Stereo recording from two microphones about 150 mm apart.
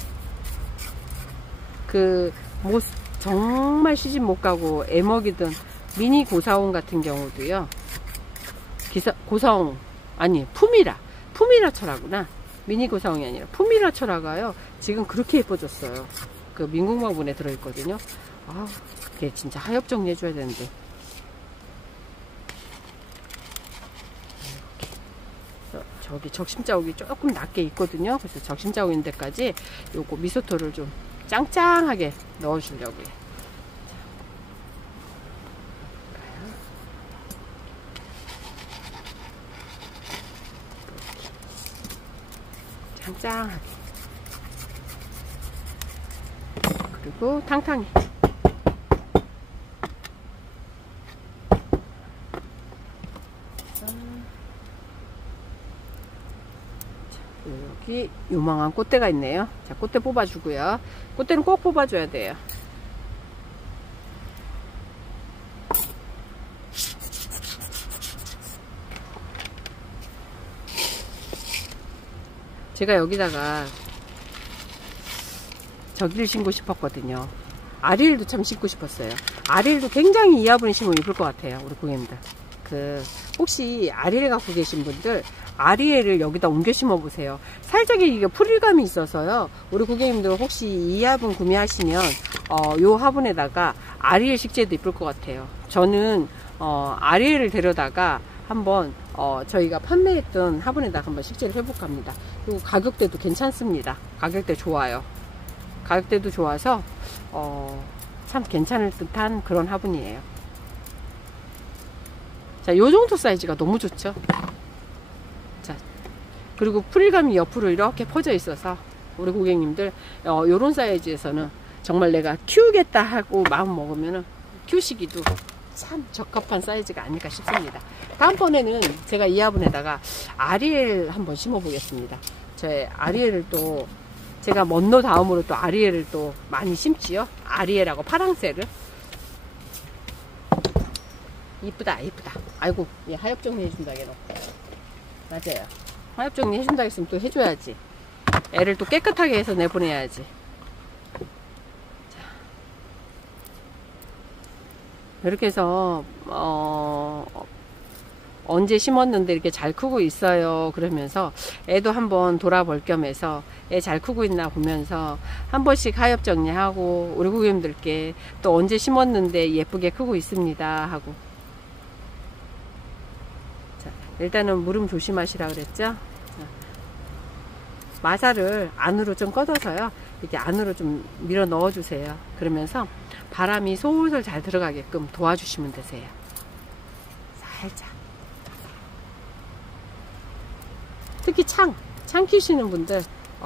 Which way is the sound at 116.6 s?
Centre (ahead or behind).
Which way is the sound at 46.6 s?
25° left (ahead or behind).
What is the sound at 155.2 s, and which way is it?
Speech, 10° right (ahead or behind).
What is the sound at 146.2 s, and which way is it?
Speech, 5° left (ahead or behind).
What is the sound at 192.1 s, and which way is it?
Speech, 25° left (ahead or behind).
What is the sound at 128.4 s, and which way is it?
Speech, 35° left (ahead or behind).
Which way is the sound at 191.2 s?
25° left (ahead or behind).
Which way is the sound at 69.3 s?
60° left (ahead or behind).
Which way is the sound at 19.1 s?
10° left (ahead or behind).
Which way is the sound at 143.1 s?
40° left (ahead or behind).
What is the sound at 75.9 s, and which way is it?
Speech, 10° left (ahead or behind).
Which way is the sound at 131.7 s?
60° left (ahead or behind).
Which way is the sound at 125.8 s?
25° left (ahead or behind).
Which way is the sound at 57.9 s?
15° left (ahead or behind).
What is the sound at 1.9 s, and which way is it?
Speech, 10° left (ahead or behind).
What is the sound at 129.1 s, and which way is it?
Speech, 35° left (ahead or behind).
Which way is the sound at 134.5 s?
15° left (ahead or behind).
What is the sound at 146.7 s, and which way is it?
Speech, 25° left (ahead or behind).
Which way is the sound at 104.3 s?
Centre (ahead or behind).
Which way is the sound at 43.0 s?
15° left (ahead or behind).